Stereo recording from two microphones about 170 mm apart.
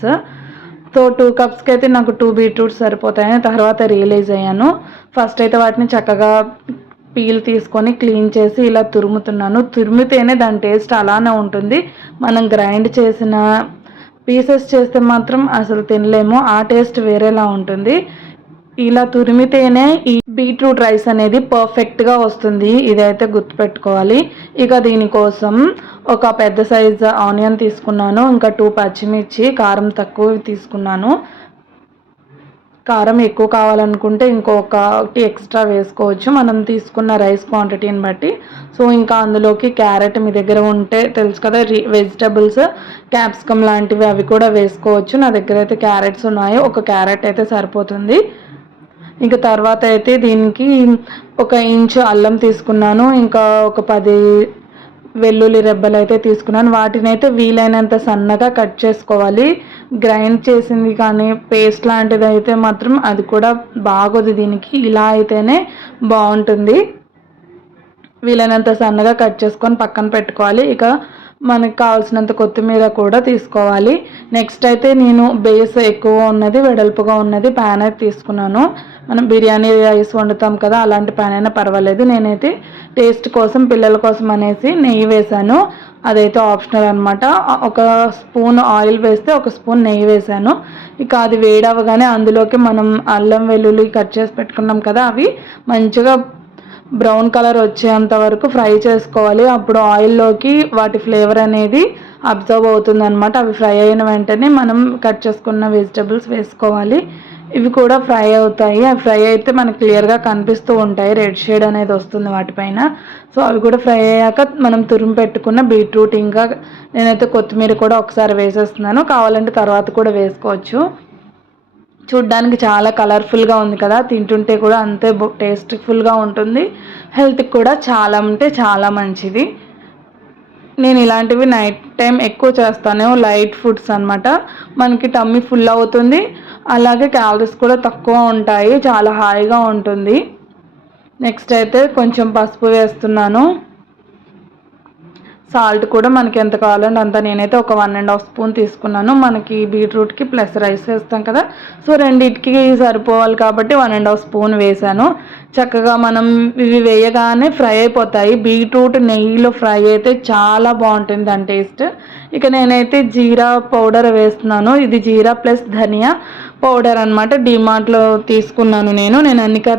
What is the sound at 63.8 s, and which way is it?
Speech, 20° right (ahead or behind).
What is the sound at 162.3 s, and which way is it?
Speech, 10° right (ahead or behind).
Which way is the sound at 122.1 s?
20° right (ahead or behind).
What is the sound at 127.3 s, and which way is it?
A woman's voice, 15° right (ahead or behind).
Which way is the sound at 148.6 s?
10° right (ahead or behind).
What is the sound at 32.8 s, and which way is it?
A woman's voice, 15° right (ahead or behind).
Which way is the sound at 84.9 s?
20° right (ahead or behind).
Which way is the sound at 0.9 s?
15° right (ahead or behind).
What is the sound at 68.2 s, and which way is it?
Speech, 20° right (ahead or behind).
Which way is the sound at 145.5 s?
15° right (ahead or behind).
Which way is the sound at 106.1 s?
20° right (ahead or behind).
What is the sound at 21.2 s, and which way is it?
A woman's voice, 20° right (ahead or behind).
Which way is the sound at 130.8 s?
15° right (ahead or behind).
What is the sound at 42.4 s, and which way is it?
Speech, 20° right (ahead or behind).